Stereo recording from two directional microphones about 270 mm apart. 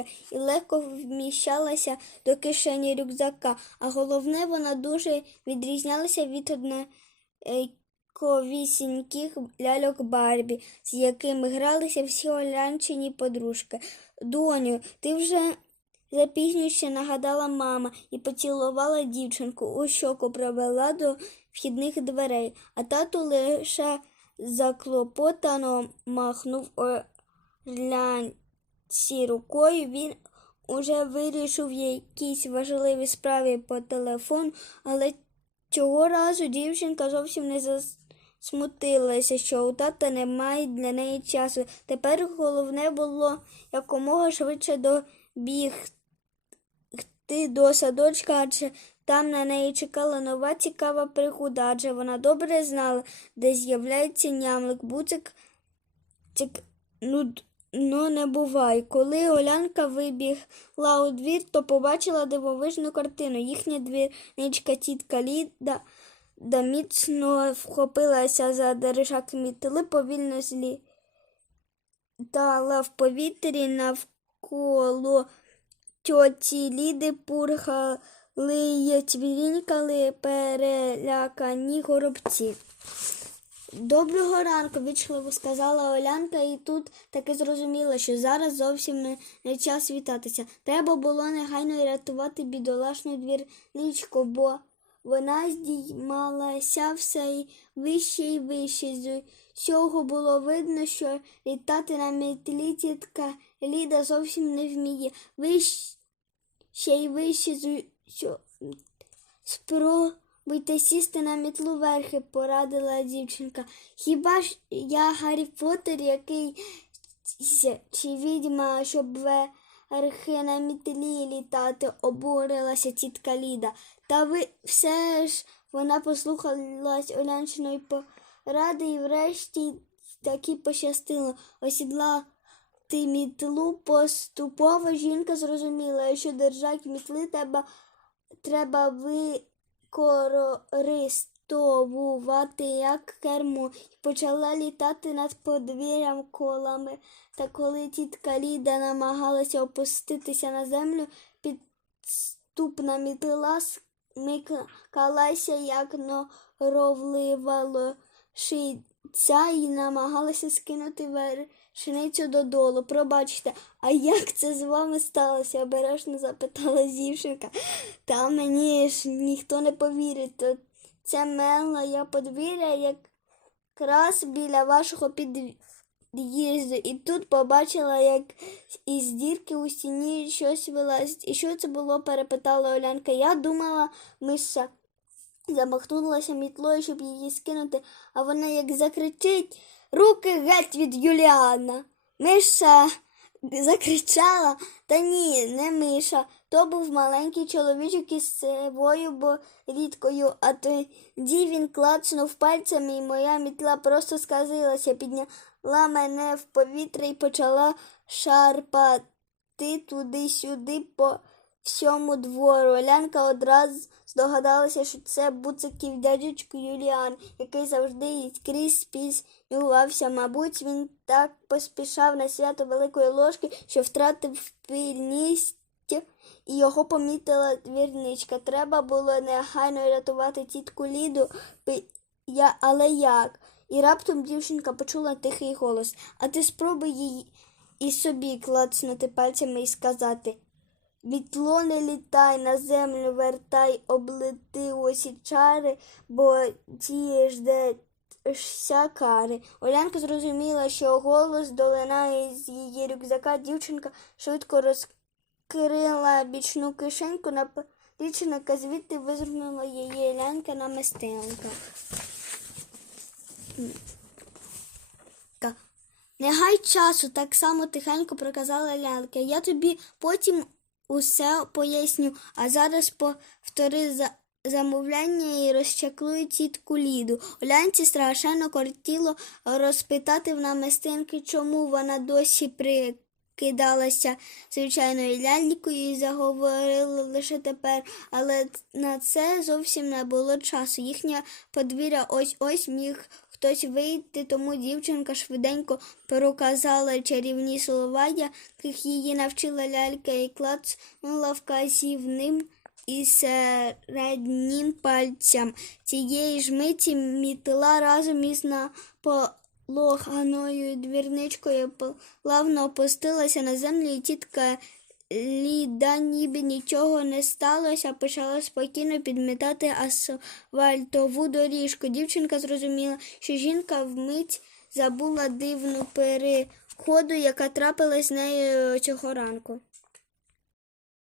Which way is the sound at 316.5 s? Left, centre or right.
Left.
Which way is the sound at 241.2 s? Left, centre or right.
Left.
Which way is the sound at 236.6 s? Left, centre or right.
Left.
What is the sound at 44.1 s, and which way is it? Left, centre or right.
Speech, left.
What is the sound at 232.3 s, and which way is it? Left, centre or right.
A woman's voice, left.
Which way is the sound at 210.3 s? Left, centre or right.
Left.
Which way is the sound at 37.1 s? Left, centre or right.
Left.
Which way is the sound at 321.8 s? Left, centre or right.
Left.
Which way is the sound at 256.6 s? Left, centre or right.
Left.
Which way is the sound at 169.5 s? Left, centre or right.
Left.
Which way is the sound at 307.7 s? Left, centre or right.
Left.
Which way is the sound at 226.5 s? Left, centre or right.
Left.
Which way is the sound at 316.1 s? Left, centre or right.
Left.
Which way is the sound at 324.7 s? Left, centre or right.
Left.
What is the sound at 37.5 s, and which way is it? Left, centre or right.
Speech, left.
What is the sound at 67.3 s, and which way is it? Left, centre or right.
Speech, left.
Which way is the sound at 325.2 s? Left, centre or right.
Left.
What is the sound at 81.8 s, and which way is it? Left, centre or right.
Speech, left.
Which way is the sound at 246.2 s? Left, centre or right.
Left.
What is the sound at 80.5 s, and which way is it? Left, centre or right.
Speech, left.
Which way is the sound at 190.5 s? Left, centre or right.
Left.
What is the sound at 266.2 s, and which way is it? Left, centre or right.
Speech, left.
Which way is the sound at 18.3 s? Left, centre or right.
Left.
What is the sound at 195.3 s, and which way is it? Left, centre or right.
A woman's voice, left.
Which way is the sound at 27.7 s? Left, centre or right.
Left.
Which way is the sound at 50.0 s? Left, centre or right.
Left.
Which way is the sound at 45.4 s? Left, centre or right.
Left.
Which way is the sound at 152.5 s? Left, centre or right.
Left.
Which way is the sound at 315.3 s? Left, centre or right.
Left.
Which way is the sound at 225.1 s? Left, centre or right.
Left.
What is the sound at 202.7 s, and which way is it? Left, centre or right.
Speech, left.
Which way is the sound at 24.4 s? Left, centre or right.
Left.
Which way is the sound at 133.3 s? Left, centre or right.
Left.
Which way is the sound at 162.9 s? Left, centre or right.
Left.